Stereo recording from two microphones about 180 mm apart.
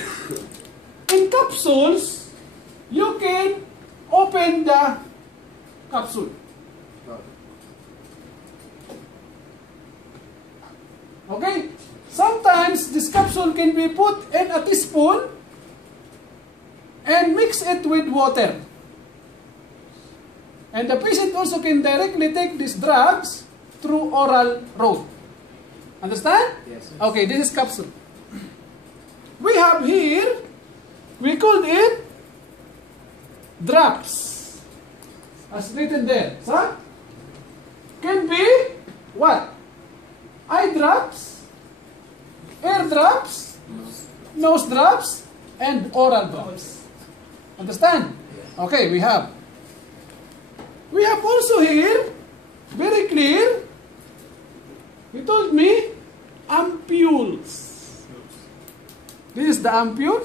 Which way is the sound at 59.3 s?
15° right (ahead or behind).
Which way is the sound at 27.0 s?
10° right (ahead or behind).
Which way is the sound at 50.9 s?
30° right (ahead or behind).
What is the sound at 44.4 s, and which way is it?
A man's voice, 20° right (ahead or behind).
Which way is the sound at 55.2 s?
45° right (ahead or behind).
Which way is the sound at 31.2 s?
35° right (ahead or behind).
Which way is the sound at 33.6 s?
40° right (ahead or behind).